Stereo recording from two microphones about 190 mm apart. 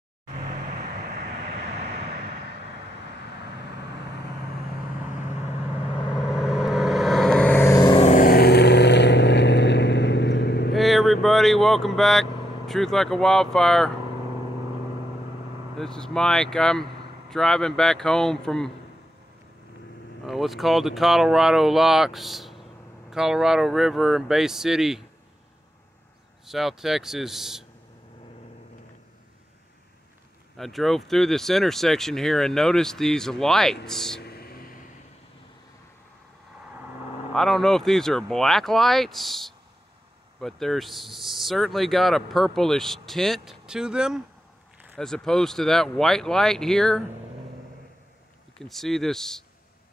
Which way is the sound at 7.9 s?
35° left (ahead or behind).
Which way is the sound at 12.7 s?
Centre (ahead or behind).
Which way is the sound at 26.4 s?
Centre (ahead or behind).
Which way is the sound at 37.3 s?
Centre (ahead or behind).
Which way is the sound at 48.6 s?
Centre (ahead or behind).